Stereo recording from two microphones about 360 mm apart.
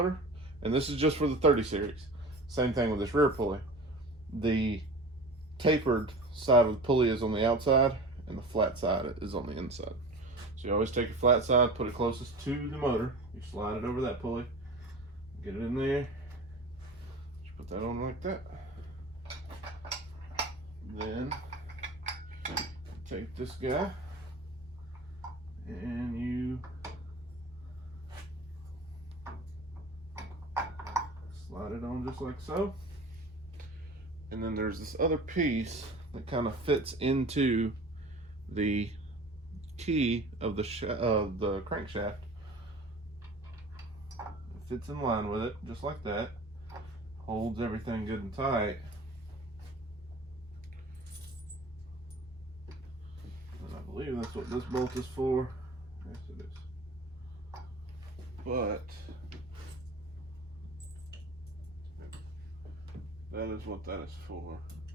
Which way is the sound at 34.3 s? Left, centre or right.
Right.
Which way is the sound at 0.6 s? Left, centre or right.
Centre.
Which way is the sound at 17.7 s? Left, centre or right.
Centre.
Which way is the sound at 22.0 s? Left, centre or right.
Centre.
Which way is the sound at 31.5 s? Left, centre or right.
Centre.